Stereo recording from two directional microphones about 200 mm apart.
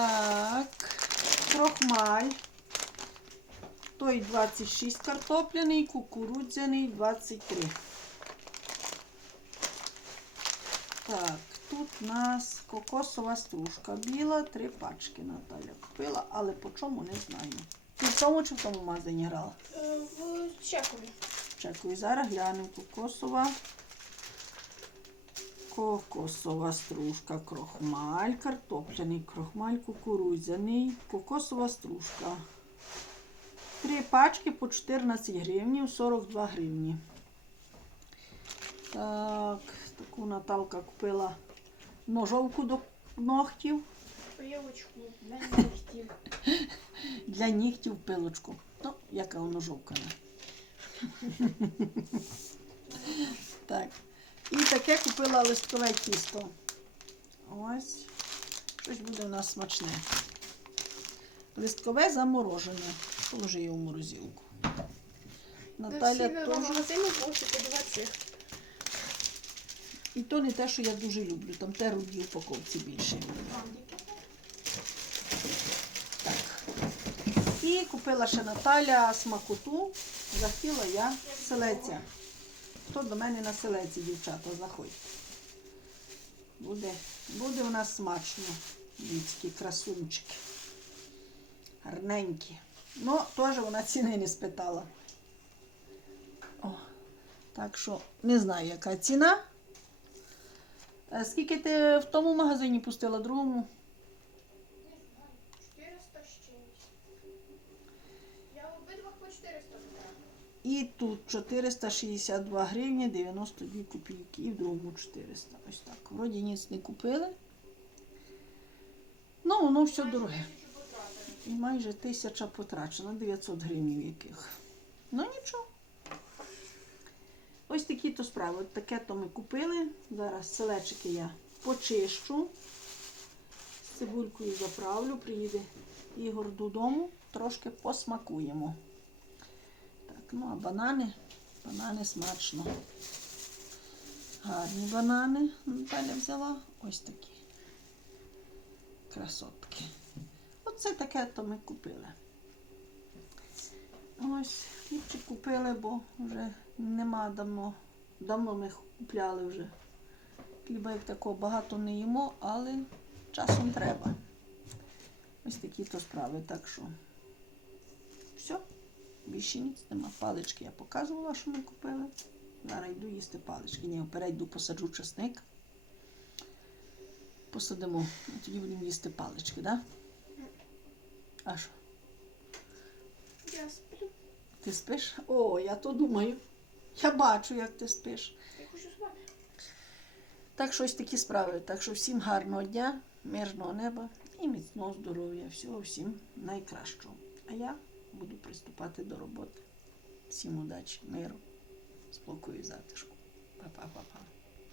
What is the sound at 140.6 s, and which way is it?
Speech, 25° right (ahead or behind).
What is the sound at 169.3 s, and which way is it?
Speech, 15° right (ahead or behind).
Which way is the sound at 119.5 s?
15° right (ahead or behind).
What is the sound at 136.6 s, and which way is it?
Speech, 15° right (ahead or behind).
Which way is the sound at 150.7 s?
20° right (ahead or behind).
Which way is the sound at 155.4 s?
15° right (ahead or behind).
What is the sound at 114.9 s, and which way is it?
Speech, 10° right (ahead or behind).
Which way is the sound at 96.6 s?
15° right (ahead or behind).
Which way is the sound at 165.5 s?
15° right (ahead or behind).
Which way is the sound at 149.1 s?
25° right (ahead or behind).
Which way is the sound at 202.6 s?
5° right (ahead or behind).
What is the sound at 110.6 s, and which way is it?
Speech, 15° right (ahead or behind).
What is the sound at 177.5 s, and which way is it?
Speech, 20° right (ahead or behind).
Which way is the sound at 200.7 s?
5° right (ahead or behind).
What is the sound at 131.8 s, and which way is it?
Speech, 10° right (ahead or behind).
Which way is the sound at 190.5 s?
5° right (ahead or behind).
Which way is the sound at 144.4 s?
20° right (ahead or behind).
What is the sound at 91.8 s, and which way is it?
Speech, 20° right (ahead or behind).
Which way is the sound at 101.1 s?
10° right (ahead or behind).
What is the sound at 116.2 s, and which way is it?
Speech, 20° right (ahead or behind).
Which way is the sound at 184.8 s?
15° right (ahead or behind).